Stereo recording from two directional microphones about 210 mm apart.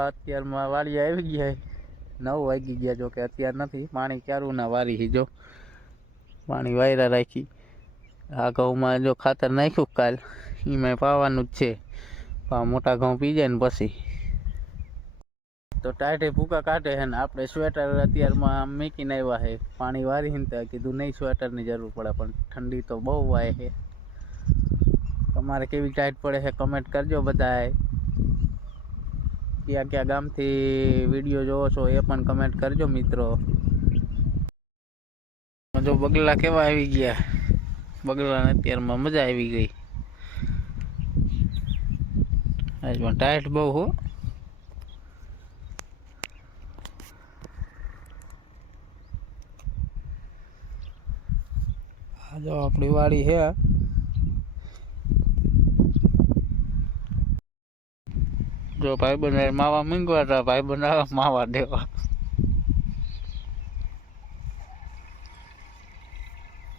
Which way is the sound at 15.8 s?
10° right (ahead or behind).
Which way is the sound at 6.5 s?
10° left (ahead or behind).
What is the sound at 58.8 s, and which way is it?
Speech, 5° left (ahead or behind).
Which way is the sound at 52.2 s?
35° right (ahead or behind).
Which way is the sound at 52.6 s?
20° right (ahead or behind).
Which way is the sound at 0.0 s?
10° right (ahead or behind).